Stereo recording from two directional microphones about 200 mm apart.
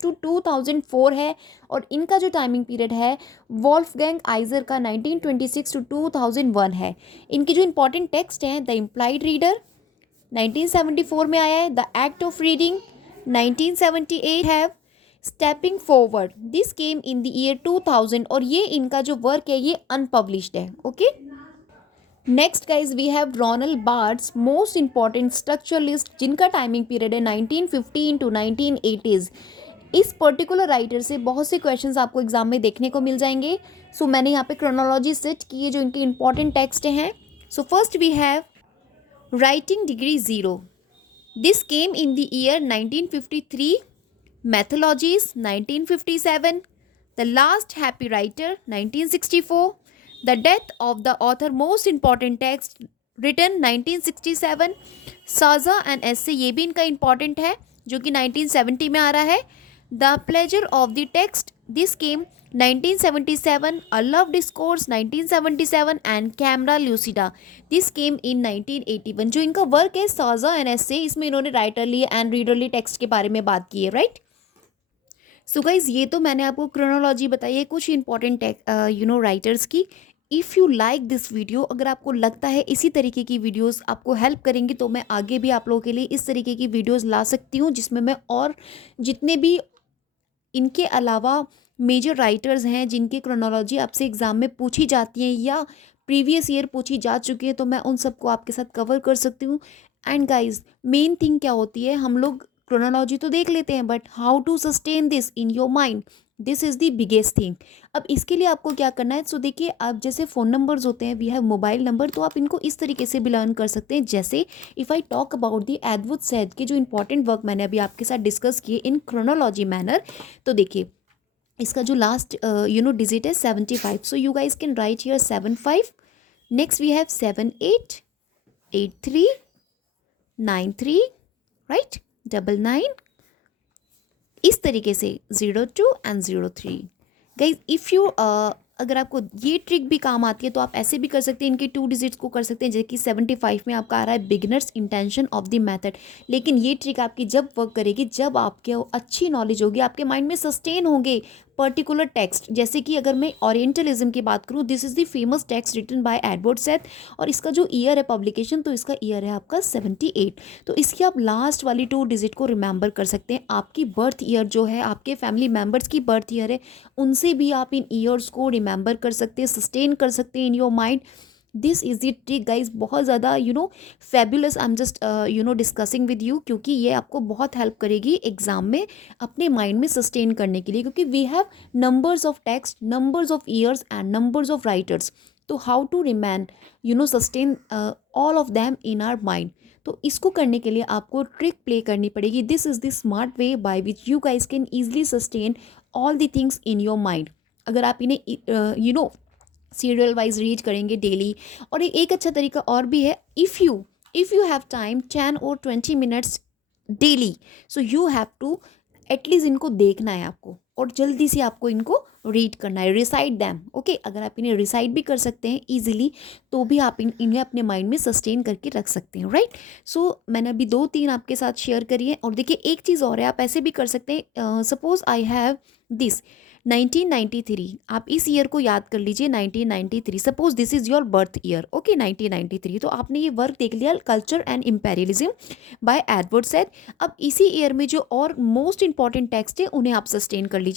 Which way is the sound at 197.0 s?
35° left (ahead or behind).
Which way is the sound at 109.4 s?
30° left (ahead or behind).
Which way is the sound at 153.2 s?
30° left (ahead or behind).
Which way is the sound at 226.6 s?
40° left (ahead or behind).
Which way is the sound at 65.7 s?
45° left (ahead or behind).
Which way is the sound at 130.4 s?
40° left (ahead or behind).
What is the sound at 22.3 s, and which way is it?
A woman's voice, 30° left (ahead or behind).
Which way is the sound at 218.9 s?
45° left (ahead or behind).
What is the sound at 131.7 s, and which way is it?
Speech, 40° left (ahead or behind).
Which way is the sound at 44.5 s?
45° left (ahead or behind).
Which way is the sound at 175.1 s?
35° left (ahead or behind).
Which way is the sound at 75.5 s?
40° left (ahead or behind).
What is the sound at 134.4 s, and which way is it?
Speech, 40° left (ahead or behind).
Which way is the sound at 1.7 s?
15° left (ahead or behind).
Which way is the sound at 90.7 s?
35° left (ahead or behind).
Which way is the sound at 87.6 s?
35° left (ahead or behind).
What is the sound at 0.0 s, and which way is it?
A woman's voice, 20° left (ahead or behind).